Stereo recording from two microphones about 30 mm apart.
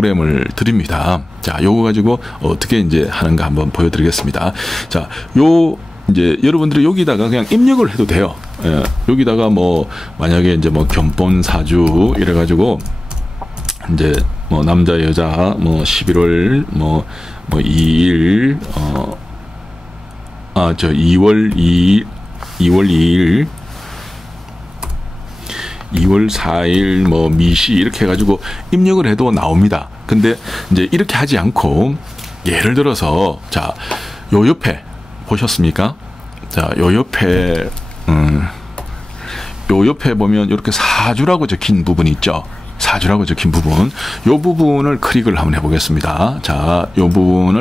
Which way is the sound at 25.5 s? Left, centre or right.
Centre.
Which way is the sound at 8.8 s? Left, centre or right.
Centre.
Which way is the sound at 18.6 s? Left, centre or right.
Centre.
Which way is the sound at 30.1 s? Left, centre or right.
Centre.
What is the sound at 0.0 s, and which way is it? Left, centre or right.
Speech, centre.